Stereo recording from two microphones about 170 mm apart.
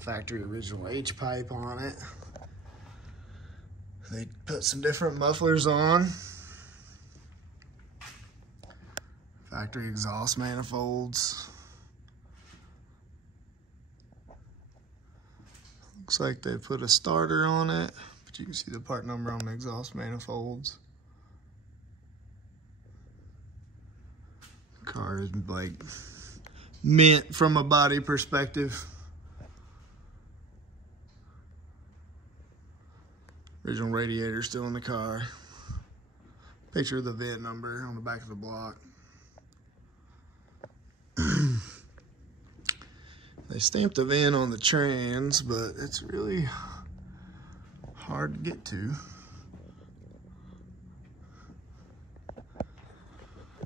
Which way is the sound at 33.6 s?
25° right (ahead or behind).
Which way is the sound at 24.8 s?
25° right (ahead or behind).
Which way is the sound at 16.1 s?
20° right (ahead or behind).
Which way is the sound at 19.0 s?
5° right (ahead or behind).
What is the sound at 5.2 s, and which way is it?
Speech, 30° right (ahead or behind).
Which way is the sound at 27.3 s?
25° right (ahead or behind).